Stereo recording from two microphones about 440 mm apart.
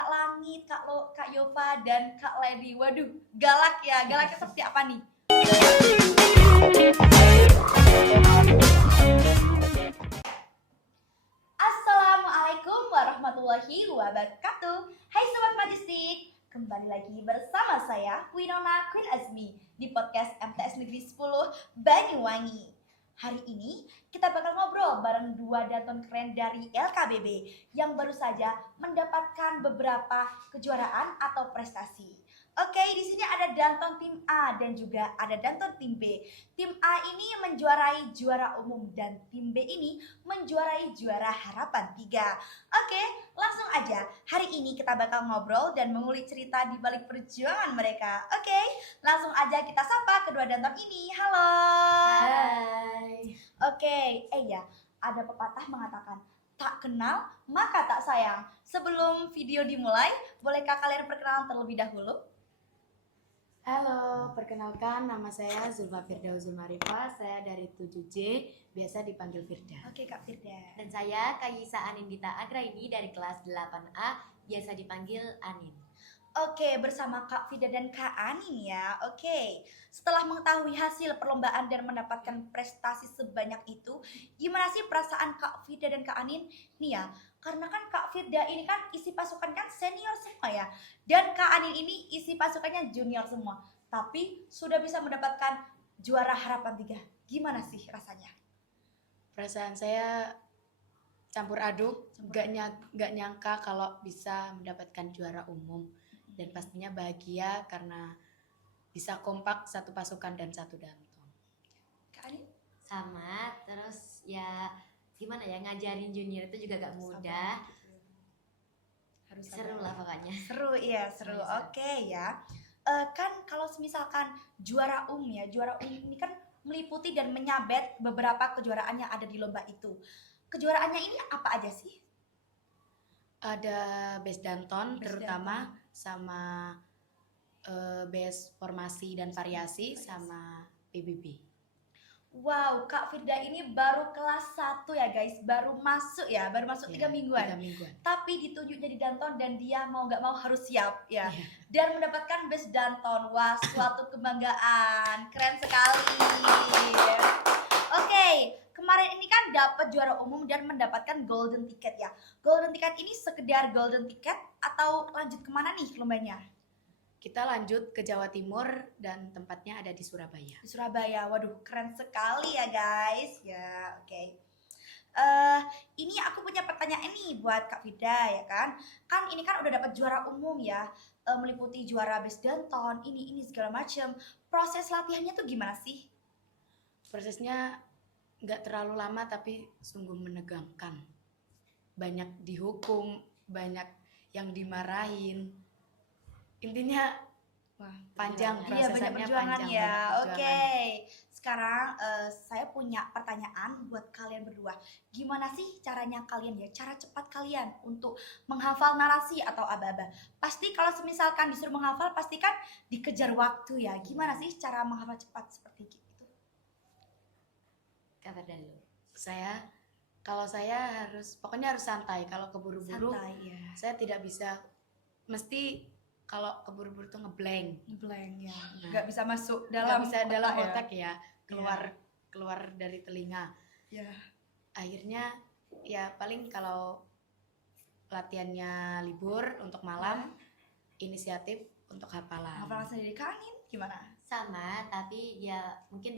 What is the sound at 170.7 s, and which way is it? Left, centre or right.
A woman's voice, left.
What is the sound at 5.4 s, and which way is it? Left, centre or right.
Music, centre.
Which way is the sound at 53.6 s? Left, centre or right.
Left.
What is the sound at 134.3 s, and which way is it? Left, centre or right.
A woman's voice, right.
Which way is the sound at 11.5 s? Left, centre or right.
Left.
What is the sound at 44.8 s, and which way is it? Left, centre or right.
A woman's voice, left.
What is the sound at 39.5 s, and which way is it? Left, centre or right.
A woman's voice, left.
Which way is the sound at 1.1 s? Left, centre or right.
Left.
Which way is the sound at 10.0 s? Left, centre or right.
Centre.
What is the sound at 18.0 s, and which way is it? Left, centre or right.
A woman's voice, left.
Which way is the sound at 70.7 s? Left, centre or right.
Right.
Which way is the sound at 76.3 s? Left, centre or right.
Left.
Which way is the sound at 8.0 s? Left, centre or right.
Centre.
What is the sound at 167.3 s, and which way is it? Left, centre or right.
A woman's voice, right.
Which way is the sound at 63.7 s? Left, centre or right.
Right.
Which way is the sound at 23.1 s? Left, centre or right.
Left.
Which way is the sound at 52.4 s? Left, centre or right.
Right.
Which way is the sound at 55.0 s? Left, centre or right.
Left.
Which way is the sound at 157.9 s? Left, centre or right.
Left.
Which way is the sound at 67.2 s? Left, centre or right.
Right.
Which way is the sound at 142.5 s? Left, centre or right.
Left.